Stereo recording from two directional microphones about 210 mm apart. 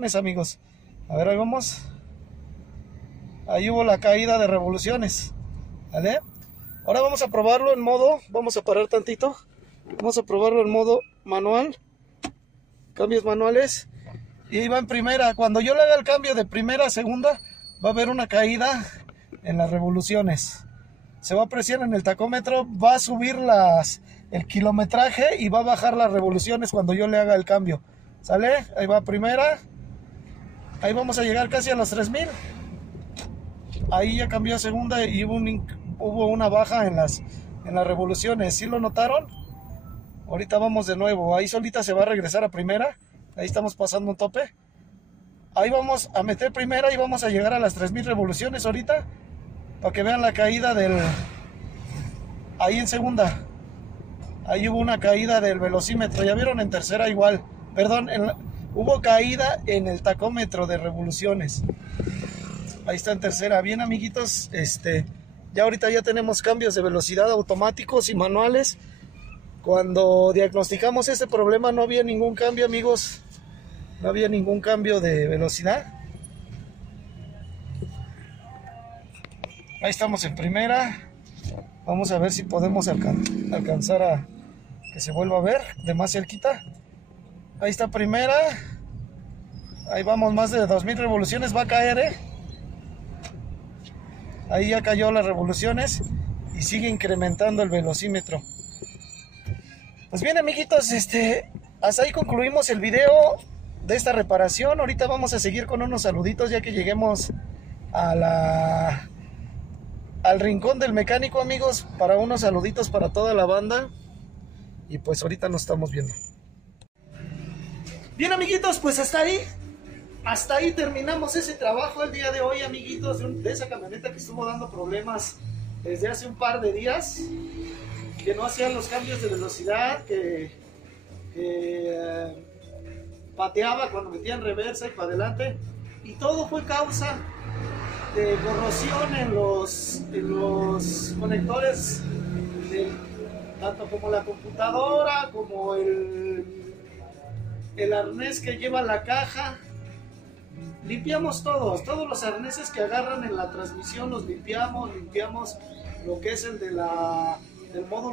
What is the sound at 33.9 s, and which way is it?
Speech, 5° right (ahead or behind).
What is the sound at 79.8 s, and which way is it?
Speech, centre (ahead or behind).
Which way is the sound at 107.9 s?
5° right (ahead or behind).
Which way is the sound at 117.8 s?
5° left (ahead or behind).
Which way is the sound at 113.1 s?
20° right (ahead or behind).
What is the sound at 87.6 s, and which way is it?
Speech, 5° right (ahead or behind).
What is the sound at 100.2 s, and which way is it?
Speech, 10° right (ahead or behind).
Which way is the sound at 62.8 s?
5° right (ahead or behind).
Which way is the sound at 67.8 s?
25° right (ahead or behind).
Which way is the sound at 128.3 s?
5° left (ahead or behind).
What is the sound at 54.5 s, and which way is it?
A man's voice, 10° right (ahead or behind).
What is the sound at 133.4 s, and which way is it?
A man's voice, 5° left (ahead or behind).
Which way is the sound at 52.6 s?
10° right (ahead or behind).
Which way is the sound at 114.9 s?
10° right (ahead or behind).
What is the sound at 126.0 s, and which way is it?
A man's voice, 5° left (ahead or behind).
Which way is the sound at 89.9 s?
10° right (ahead or behind).